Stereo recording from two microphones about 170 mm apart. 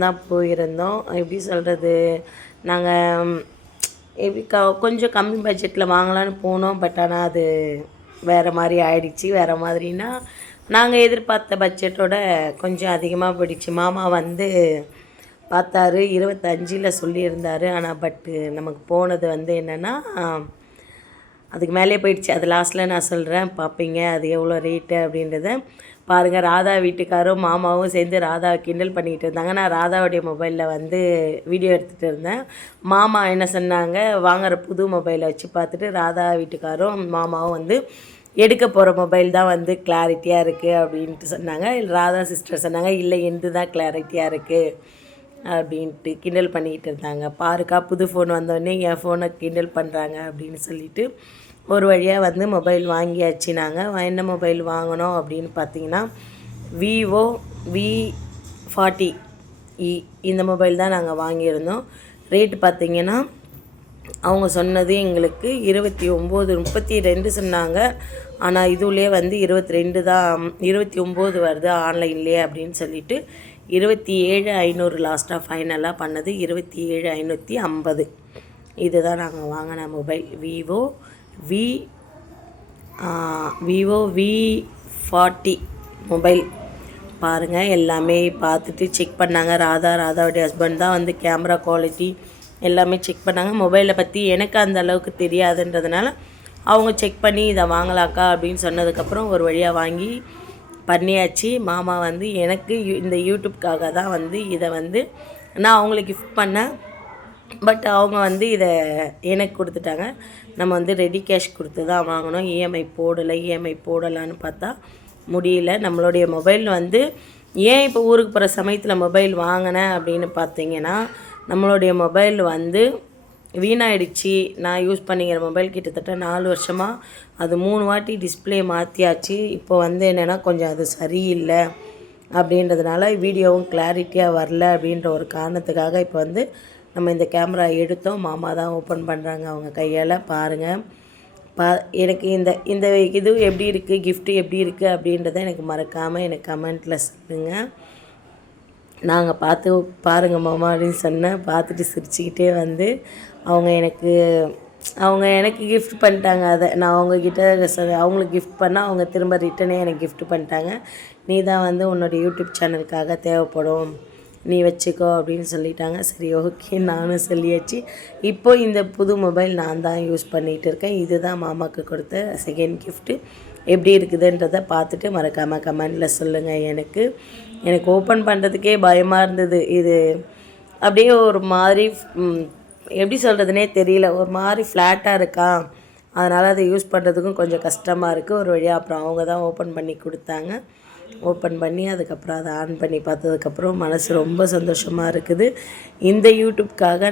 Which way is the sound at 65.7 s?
15° left (ahead or behind).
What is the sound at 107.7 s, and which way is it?
Speech, 10° left (ahead or behind).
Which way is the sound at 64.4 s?
15° left (ahead or behind).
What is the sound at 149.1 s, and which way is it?
Speech, 25° left (ahead or behind).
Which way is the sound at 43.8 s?
10° left (ahead or behind).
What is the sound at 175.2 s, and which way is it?
Speech, 20° left (ahead or behind).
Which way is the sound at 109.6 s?
10° left (ahead or behind).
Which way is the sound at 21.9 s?
10° left (ahead or behind).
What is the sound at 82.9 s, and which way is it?
A woman's voice, 15° left (ahead or behind).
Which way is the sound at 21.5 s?
15° left (ahead or behind).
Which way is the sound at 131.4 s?
15° left (ahead or behind).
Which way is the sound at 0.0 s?
20° left (ahead or behind).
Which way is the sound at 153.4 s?
20° left (ahead or behind).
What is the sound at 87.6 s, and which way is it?
Speech, 10° left (ahead or behind).